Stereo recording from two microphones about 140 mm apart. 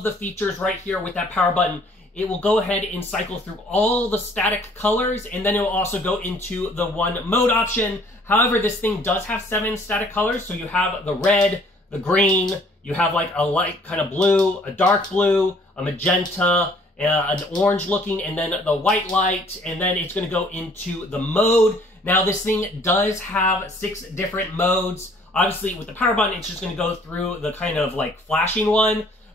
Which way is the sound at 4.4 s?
10° left (ahead or behind).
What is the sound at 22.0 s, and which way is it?
Speech, 15° left (ahead or behind).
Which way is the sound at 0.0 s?
15° left (ahead or behind).